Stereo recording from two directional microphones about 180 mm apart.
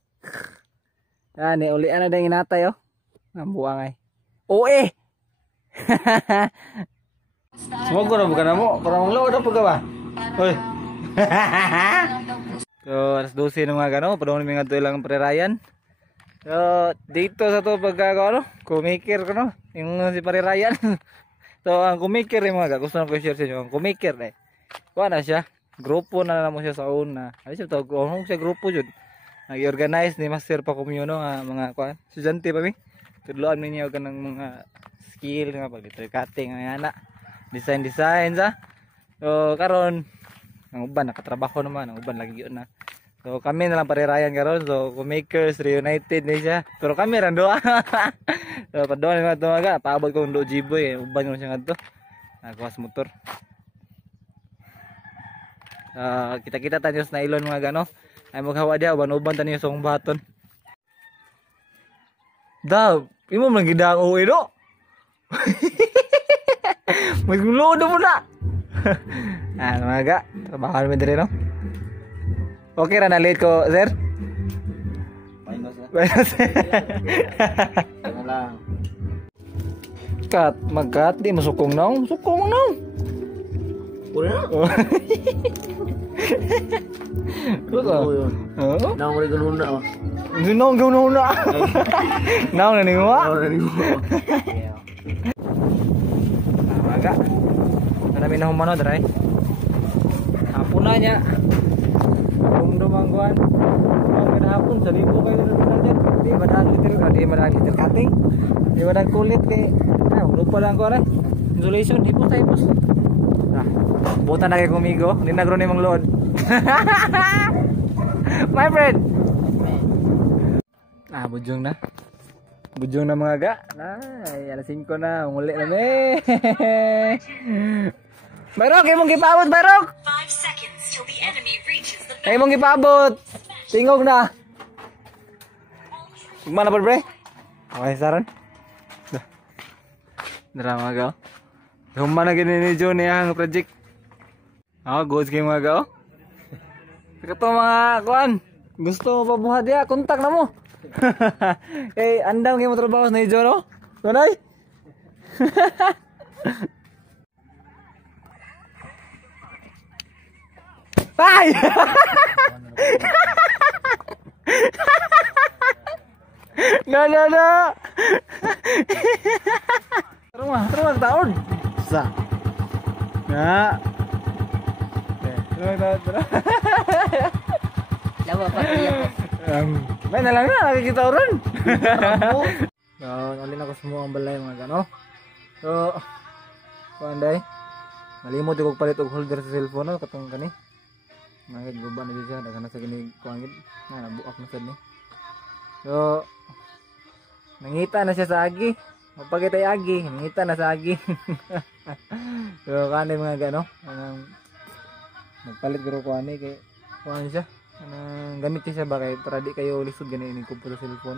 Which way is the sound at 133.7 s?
20° right (ahead or behind).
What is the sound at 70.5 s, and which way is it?
Speech, 15° right (ahead or behind).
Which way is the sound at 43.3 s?
5° right (ahead or behind).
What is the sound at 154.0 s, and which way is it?
Speech, 25° right (ahead or behind).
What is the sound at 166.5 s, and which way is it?
Speech, centre (ahead or behind).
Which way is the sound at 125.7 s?
35° right (ahead or behind).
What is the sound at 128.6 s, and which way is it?
Speech, 55° right (ahead or behind).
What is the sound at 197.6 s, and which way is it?
Speech, 10° right (ahead or behind).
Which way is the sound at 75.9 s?
20° right (ahead or behind).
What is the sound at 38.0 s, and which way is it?
Speech, 5° right (ahead or behind).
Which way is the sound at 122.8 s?
20° right (ahead or behind).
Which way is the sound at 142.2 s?
10° right (ahead or behind).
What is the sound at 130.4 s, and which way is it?
Music, 50° right (ahead or behind).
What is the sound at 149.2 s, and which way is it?
Speech, 25° left (ahead or behind).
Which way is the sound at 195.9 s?
20° right (ahead or behind).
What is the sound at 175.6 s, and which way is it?
Speech, 5° left (ahead or behind).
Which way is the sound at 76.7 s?
5° right (ahead or behind).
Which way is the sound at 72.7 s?
15° right (ahead or behind).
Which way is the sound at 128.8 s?
35° right (ahead or behind).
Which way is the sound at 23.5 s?
10° right (ahead or behind).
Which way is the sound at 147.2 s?
10° right (ahead or behind).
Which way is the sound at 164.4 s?
Centre (ahead or behind).